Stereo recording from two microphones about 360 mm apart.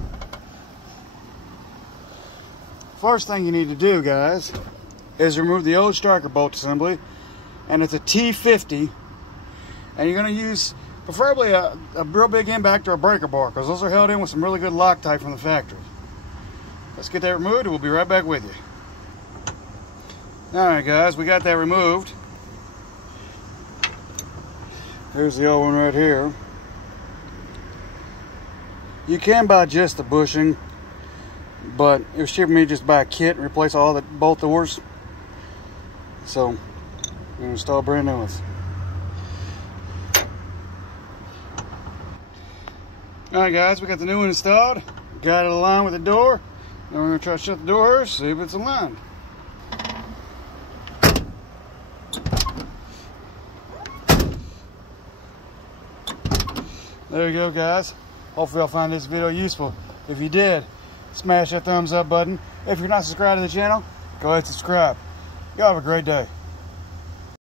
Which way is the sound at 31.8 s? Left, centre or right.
Centre.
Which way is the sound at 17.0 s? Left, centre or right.
Centre.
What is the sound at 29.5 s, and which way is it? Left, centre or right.
Speech, centre.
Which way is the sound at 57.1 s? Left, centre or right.
Centre.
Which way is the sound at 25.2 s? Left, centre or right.
Centre.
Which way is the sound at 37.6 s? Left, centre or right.
Centre.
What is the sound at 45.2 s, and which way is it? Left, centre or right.
Speech, centre.